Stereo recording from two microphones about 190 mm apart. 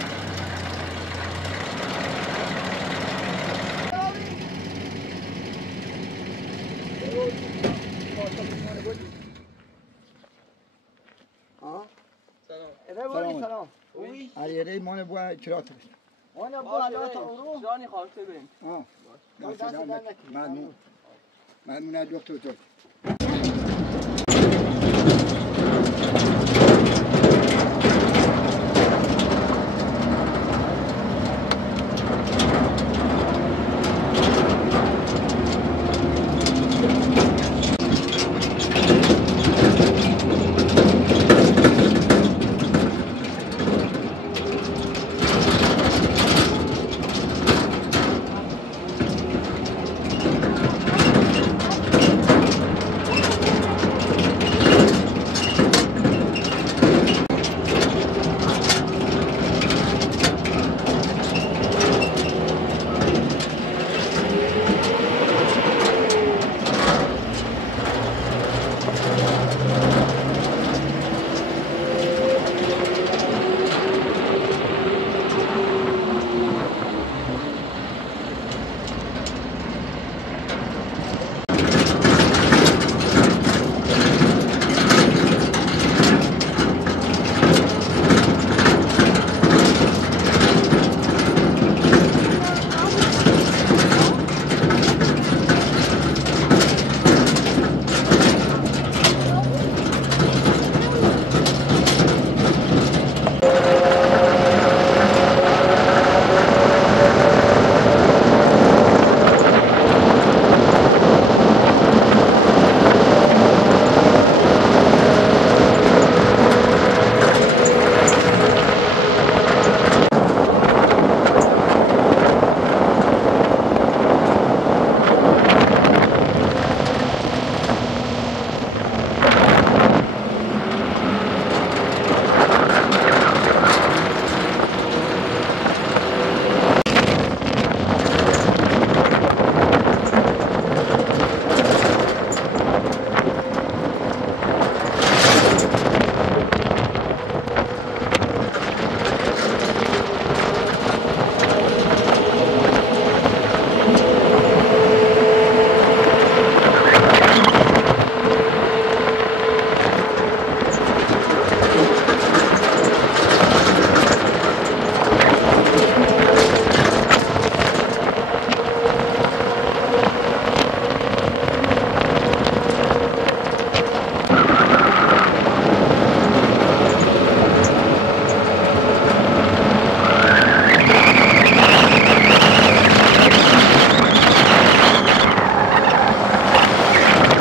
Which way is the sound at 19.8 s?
45° left (ahead or behind).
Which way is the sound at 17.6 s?
15° right (ahead or behind).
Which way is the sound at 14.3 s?
45° left (ahead or behind).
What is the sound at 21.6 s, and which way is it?
Speech, 55° left (ahead or behind).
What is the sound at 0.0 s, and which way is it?
Vehicle, 10° right (ahead or behind).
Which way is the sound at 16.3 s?
30° left (ahead or behind).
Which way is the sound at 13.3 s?
5° left (ahead or behind).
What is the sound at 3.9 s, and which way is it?
Vehicle, 50° right (ahead or behind).